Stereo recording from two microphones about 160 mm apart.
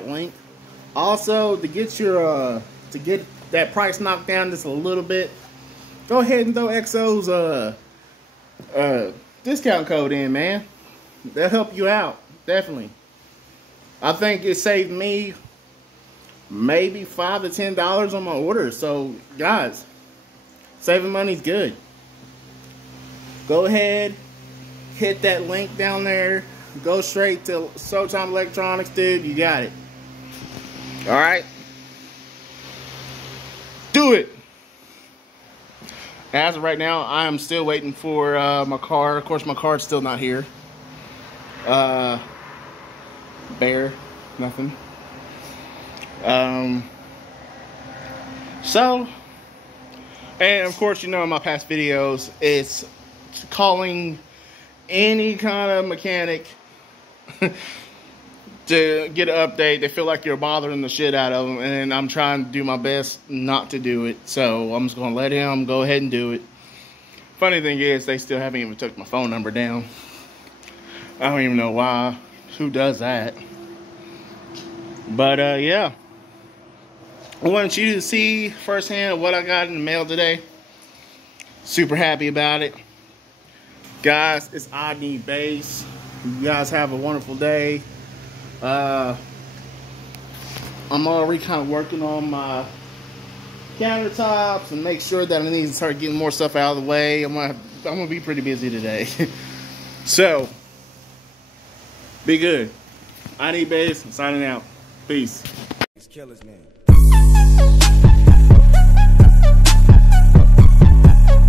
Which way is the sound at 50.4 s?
5° right (ahead or behind).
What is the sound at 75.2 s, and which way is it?
Speech, 10° right (ahead or behind).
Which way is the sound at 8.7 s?
15° right (ahead or behind).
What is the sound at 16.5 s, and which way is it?
Speech, 15° right (ahead or behind).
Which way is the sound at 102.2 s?
5° right (ahead or behind).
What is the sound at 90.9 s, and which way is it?
Speech, 30° left (ahead or behind).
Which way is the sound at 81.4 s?
Centre (ahead or behind).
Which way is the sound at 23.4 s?
15° right (ahead or behind).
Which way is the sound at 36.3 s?
10° right (ahead or behind).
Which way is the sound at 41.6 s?
20° left (ahead or behind).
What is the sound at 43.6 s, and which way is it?
Speech, 30° left (ahead or behind).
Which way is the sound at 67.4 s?
10° right (ahead or behind).